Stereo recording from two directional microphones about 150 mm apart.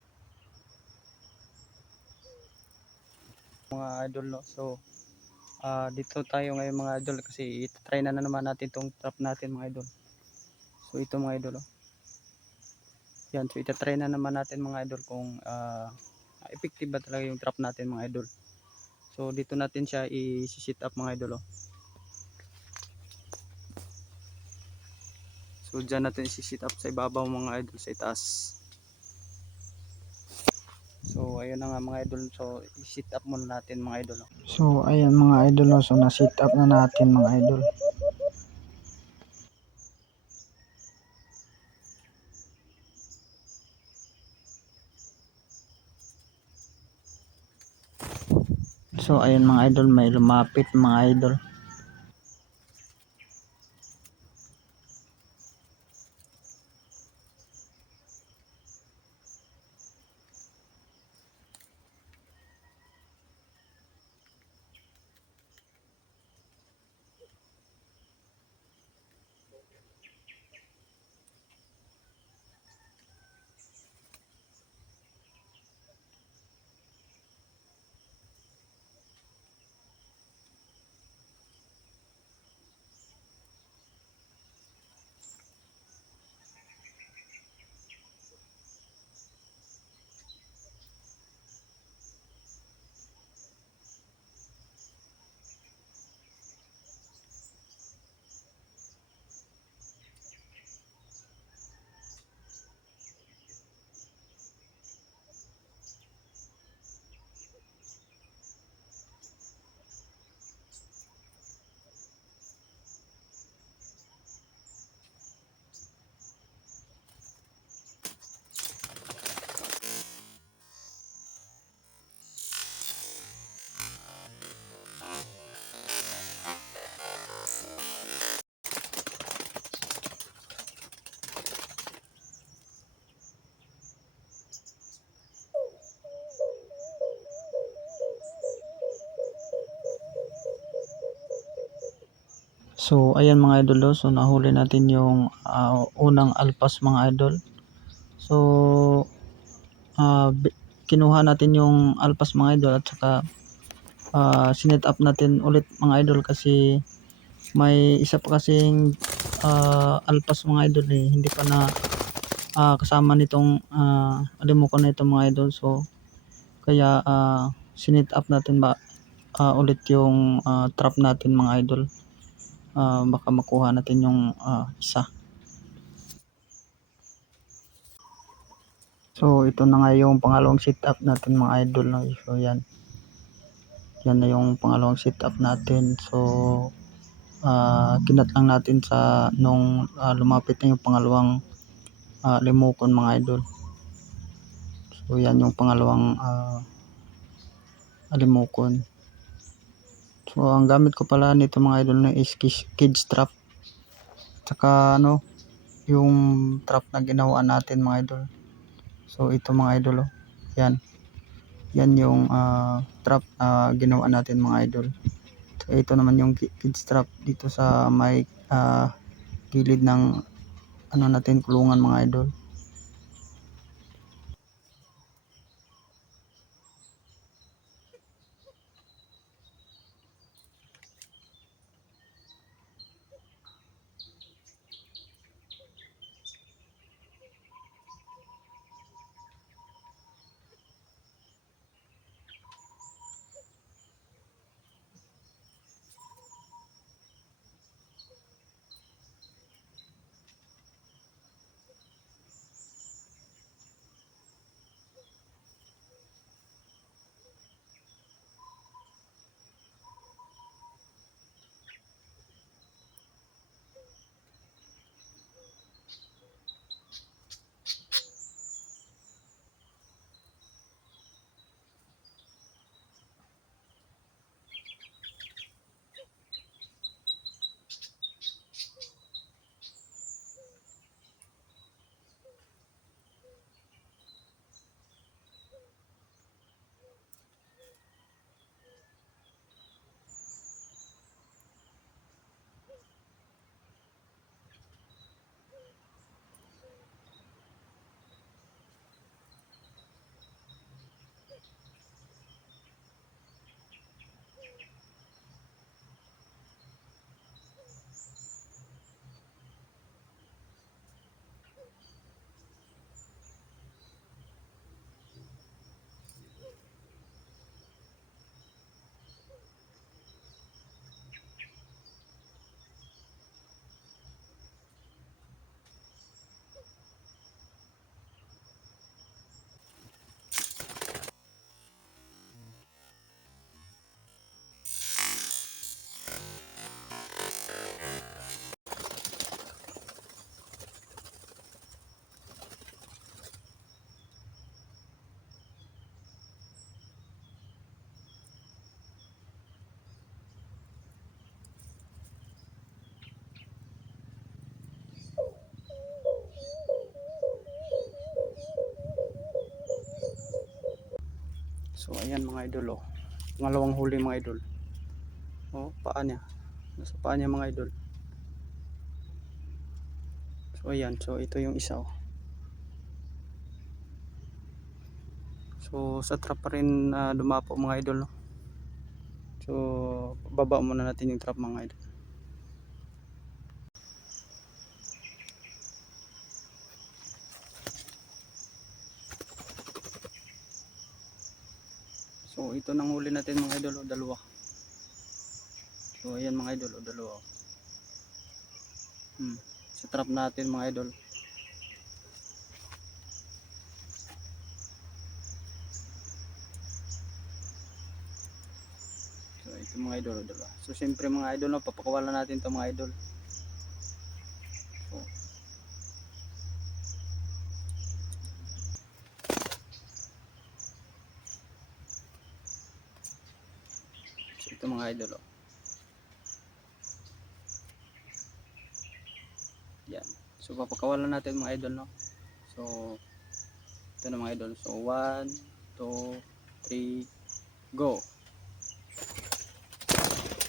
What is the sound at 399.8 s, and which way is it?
Cricket, 5° right (ahead or behind).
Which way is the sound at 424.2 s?
15° left (ahead or behind).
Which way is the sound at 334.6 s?
5° right (ahead or behind).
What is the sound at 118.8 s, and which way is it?
Bird, 5° right (ahead or behind).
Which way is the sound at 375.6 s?
10° right (ahead or behind).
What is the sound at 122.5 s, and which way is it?
Music, 5° right (ahead or behind).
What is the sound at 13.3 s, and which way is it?
Speech, 10° right (ahead or behind).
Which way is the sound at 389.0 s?
Centre (ahead or behind).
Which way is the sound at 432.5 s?
5° right (ahead or behind).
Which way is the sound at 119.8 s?
5° left (ahead or behind).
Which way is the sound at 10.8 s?
20° right (ahead or behind).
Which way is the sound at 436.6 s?
5° right (ahead or behind).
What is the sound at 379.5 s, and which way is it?
Speech, 10° left (ahead or behind).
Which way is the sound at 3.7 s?
5° left (ahead or behind).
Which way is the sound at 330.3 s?
Centre (ahead or behind).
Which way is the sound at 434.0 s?
Centre (ahead or behind).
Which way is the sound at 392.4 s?
5° right (ahead or behind).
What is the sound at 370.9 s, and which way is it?
Cricket, 5° right (ahead or behind).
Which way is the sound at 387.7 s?
5° left (ahead or behind).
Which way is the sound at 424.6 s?
Centre (ahead or behind).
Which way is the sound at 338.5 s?
20° right (ahead or behind).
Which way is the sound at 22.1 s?
Centre (ahead or behind).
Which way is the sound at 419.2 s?
Centre (ahead or behind).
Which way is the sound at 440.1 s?
50° left (ahead or behind).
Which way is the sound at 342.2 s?
25° right (ahead or behind).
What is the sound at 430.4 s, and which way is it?
Speech, centre (ahead or behind).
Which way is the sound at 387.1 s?
15° left (ahead or behind).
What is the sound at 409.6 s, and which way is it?
Cricket, 5° right (ahead or behind).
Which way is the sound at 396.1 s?
5° right (ahead or behind).